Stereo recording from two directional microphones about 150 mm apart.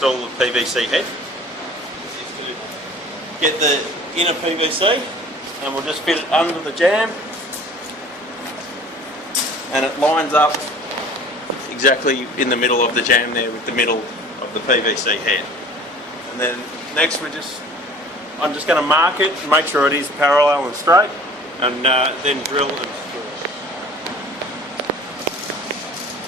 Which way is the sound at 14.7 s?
65° left (ahead or behind).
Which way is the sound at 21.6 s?
40° right (ahead or behind).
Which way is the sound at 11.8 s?
60° left (ahead or behind).